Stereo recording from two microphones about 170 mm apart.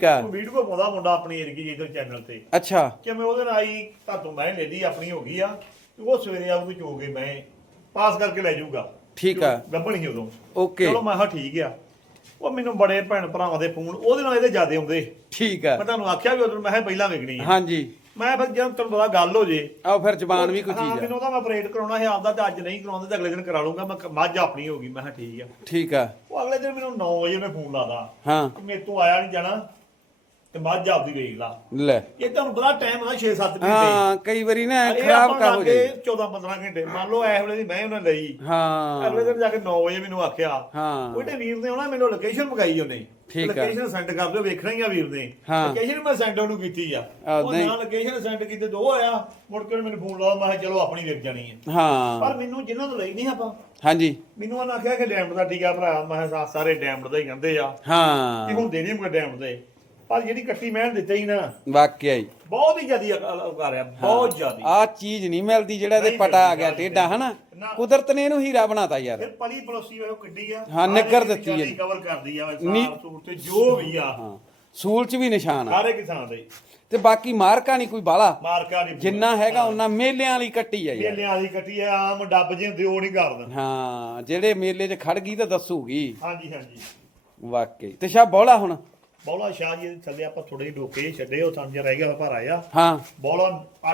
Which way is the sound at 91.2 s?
65° right (ahead or behind).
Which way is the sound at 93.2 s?
80° right.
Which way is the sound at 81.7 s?
45° right (ahead or behind).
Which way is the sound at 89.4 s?
50° right (ahead or behind).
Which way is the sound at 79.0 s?
5° left (ahead or behind).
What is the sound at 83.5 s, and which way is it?
Speech, 5° left (ahead or behind).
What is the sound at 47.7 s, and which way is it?
A man's voice, 35° right (ahead or behind).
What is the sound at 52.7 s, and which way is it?
Speech, 25° right (ahead or behind).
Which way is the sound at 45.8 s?
25° right (ahead or behind).